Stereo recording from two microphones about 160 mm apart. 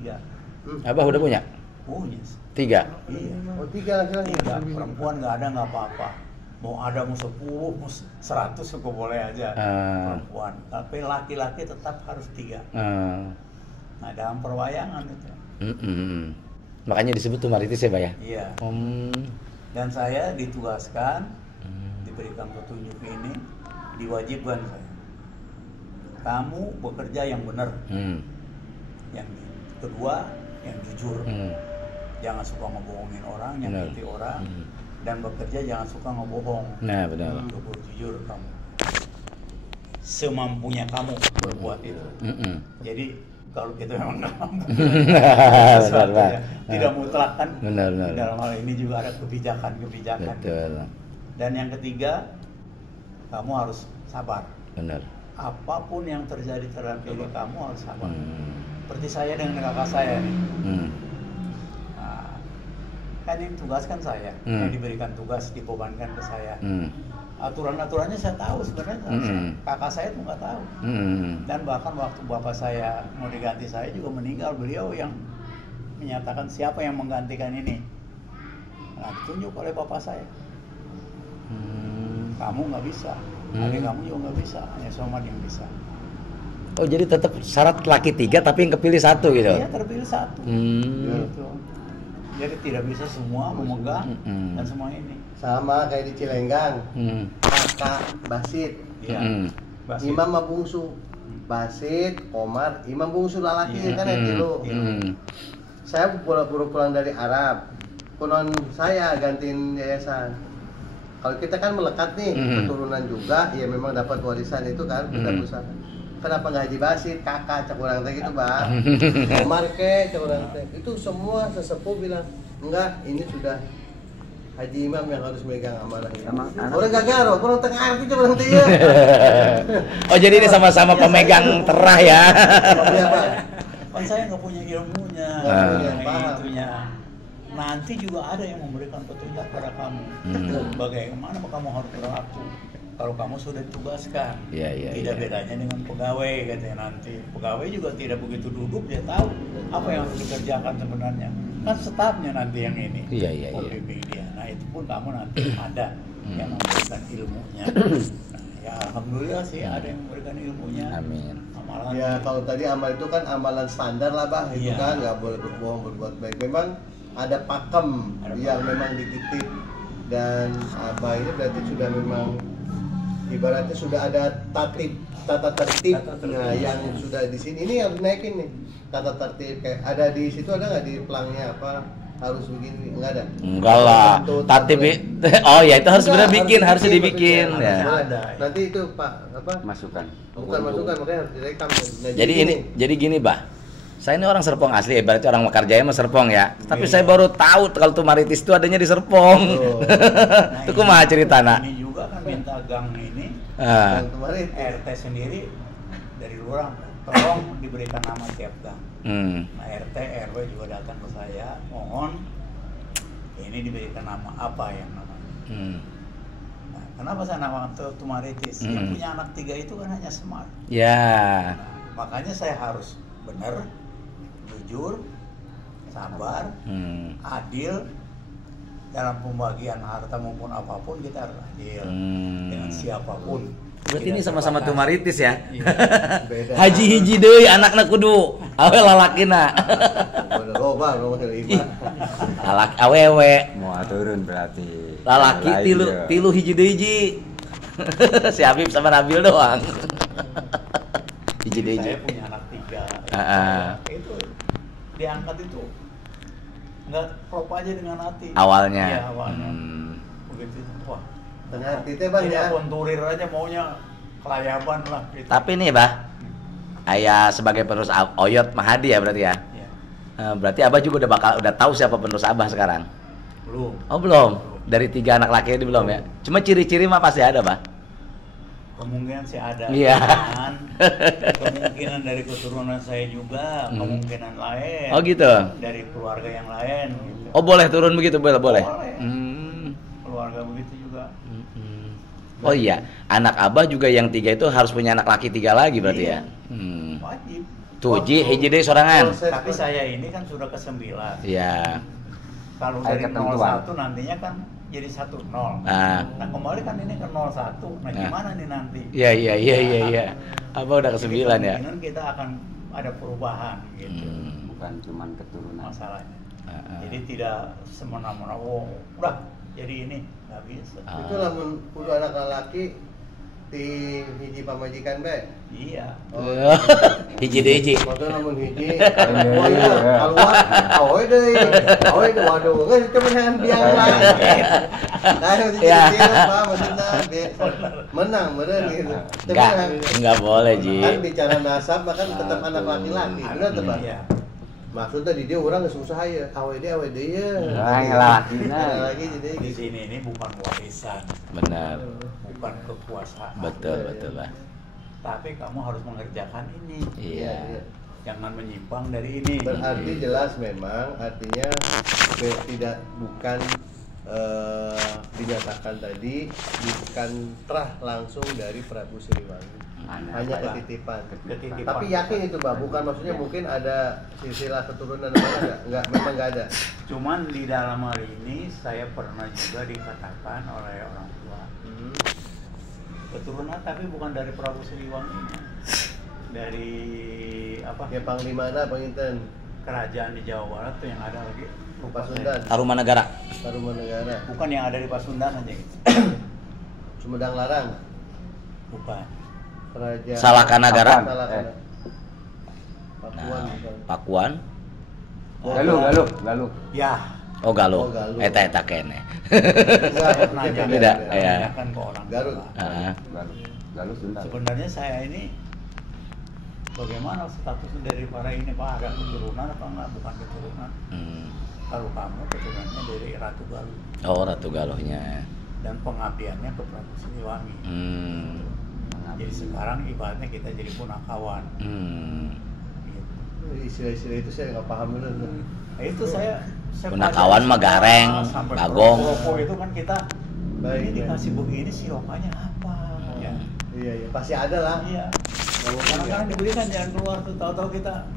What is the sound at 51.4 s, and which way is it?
A man's voice, 15° right (ahead or behind).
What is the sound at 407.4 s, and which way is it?
Speech, 40° right (ahead or behind).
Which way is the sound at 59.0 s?
15° right (ahead or behind).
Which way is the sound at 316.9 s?
15° right (ahead or behind).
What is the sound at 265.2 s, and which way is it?
A man's voice, 30° right (ahead or behind).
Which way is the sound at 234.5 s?
10° right (ahead or behind).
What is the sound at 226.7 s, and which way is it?
Speech, 45° right (ahead or behind).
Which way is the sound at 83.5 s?
70° right (ahead or behind).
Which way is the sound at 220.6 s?
45° right (ahead or behind).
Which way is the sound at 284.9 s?
50° right (ahead or behind).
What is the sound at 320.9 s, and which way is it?
A man's voice, 50° right (ahead or behind).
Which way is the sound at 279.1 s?
15° right (ahead or behind).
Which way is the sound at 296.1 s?
50° right (ahead or behind).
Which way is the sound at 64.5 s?
65° right (ahead or behind).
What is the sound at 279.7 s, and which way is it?
A man's voice, 35° right (ahead or behind).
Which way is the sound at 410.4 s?
20° right (ahead or behind).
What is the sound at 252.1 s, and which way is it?
A man's voice, 30° right (ahead or behind).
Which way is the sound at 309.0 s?
45° right (ahead or behind).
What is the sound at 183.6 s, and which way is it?
A man's voice, 35° right (ahead or behind).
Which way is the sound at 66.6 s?
60° right (ahead or behind).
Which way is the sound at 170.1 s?
20° right (ahead or behind).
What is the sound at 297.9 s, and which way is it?
A man's voice, 35° right (ahead or behind).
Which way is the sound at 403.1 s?
40° right (ahead or behind).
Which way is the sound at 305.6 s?
45° right (ahead or behind).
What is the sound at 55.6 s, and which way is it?
A man's voice, 15° right (ahead or behind).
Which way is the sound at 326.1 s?
50° right (ahead or behind).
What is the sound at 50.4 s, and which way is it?
A man's voice, 60° right (ahead or behind).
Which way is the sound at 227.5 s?
20° right (ahead or behind).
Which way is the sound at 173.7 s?
20° right (ahead or behind).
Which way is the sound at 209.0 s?
50° right (ahead or behind).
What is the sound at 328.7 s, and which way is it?
A man's voice, 35° right (ahead or behind).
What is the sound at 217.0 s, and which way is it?
A man's voice, 15° right (ahead or behind).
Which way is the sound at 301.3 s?
45° right (ahead or behind).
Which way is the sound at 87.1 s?
55° right (ahead or behind).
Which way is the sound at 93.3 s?
15° right (ahead or behind).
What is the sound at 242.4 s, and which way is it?
A man's voice, 35° right (ahead or behind).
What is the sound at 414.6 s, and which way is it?
Speech, 10° left (ahead or behind).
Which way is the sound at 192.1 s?
40° right (ahead or behind).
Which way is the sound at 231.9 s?
45° right (ahead or behind).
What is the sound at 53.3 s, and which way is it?
A man's voice, 15° right (ahead or behind).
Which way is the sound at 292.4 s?
45° right (ahead or behind).